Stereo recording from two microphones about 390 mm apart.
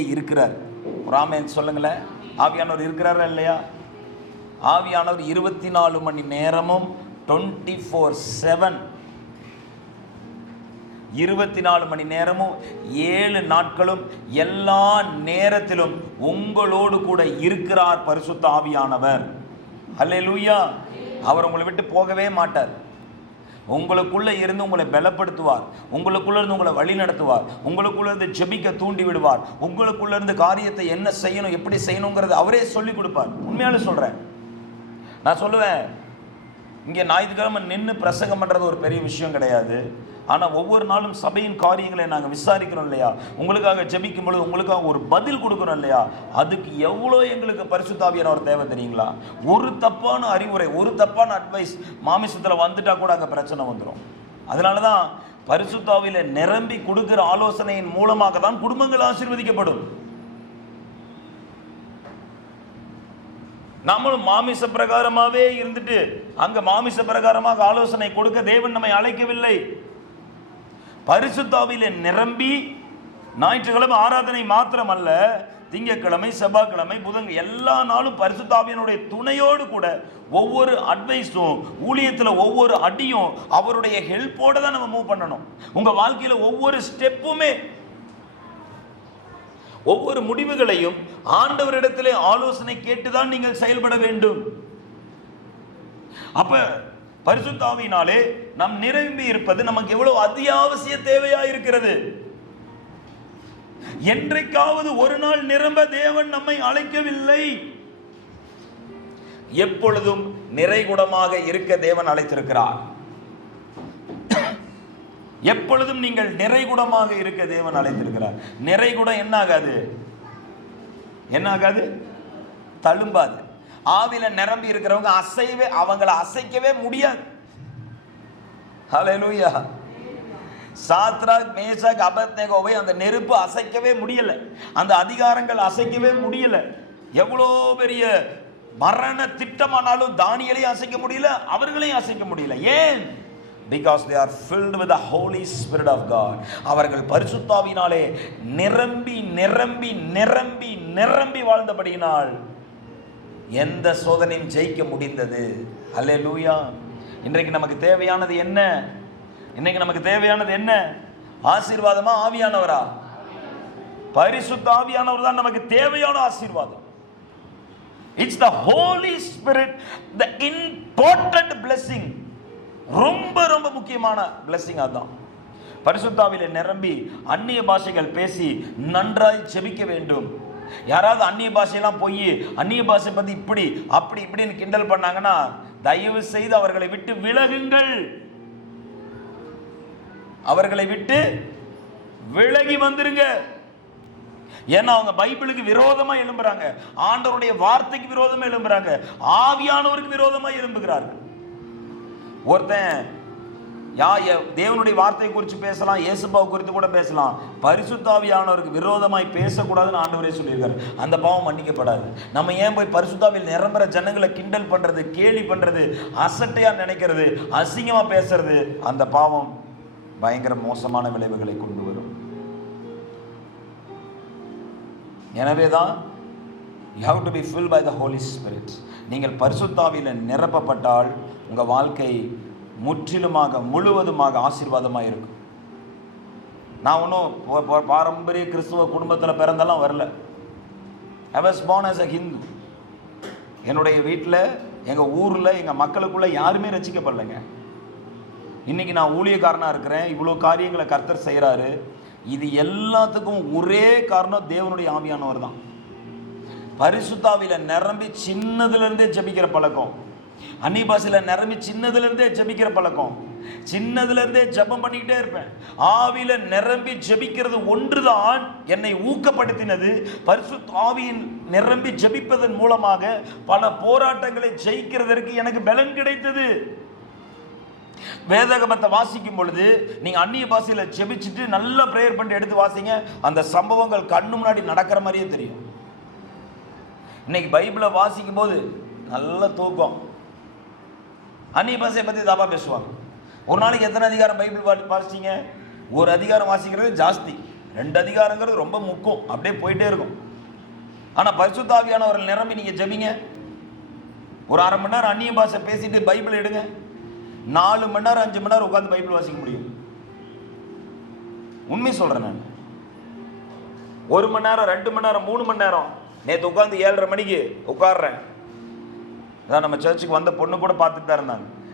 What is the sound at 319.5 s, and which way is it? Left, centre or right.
A man's voice, left.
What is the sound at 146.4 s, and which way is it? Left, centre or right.
A man's voice, left.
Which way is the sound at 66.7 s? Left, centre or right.
Left.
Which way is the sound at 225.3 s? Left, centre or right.
Left.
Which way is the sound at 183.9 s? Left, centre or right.
Left.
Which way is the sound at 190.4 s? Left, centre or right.
Left.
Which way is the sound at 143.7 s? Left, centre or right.
Left.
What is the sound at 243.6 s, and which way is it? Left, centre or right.
A man's voice, left.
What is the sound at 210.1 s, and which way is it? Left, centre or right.
A man's voice, left.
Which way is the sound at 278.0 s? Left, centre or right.
Left.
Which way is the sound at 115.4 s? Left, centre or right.
Left.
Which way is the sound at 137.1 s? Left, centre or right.
Left.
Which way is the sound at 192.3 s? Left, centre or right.
Left.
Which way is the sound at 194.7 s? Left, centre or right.
Left.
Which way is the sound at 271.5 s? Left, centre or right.
Left.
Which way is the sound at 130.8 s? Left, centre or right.
Left.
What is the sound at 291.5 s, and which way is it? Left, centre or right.
A man's voice, left.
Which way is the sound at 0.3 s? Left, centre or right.
Left.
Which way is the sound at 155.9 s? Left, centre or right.
Left.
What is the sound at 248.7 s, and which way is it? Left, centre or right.
A man's voice, left.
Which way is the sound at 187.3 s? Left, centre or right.
Left.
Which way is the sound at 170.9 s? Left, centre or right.
Left.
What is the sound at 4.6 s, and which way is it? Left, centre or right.
A man's voice, left.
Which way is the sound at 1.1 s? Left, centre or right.
Left.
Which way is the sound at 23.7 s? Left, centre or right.
Left.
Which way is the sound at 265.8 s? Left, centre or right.
Left.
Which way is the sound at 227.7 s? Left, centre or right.
Left.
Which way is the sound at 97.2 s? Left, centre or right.
Left.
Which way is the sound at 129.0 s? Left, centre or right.
Left.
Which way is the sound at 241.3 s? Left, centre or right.
Left.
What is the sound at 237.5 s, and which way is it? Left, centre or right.
A man's voice, left.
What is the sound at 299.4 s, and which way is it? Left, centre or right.
A man's voice, left.